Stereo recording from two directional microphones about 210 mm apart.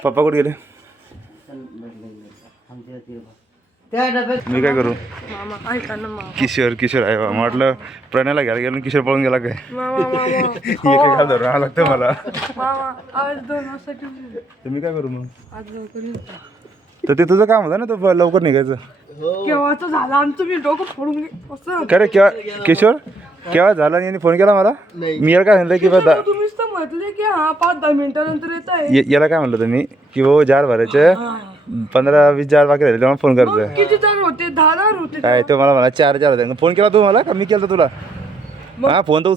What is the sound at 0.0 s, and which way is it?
A man's voice, 10° right (ahead or behind).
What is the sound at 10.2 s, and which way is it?
A man's voice, 35° left (ahead or behind).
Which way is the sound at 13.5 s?
10° left (ahead or behind).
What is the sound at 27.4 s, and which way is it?
A woman's voice, 15° right (ahead or behind).